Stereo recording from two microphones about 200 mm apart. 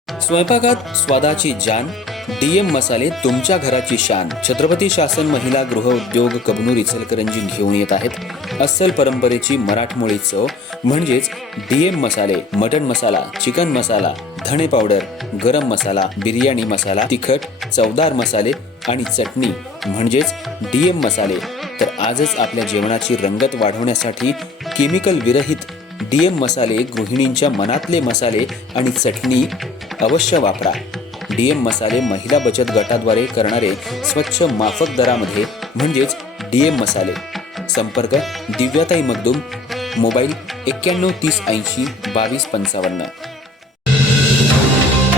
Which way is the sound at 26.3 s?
35° left (ahead or behind).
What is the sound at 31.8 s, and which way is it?
Speech, 30° left (ahead or behind).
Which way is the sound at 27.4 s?
20° left (ahead or behind).